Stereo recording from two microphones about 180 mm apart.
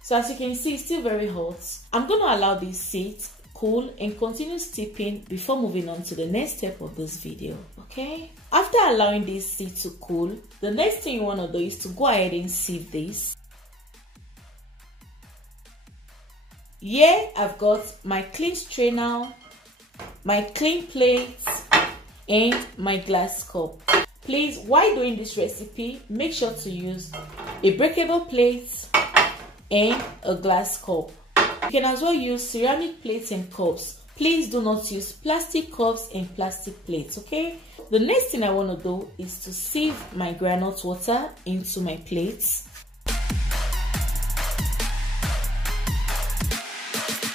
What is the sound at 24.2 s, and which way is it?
A woman's voice, 30° left (ahead or behind).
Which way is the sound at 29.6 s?
30° left (ahead or behind).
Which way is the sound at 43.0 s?
Centre (ahead or behind).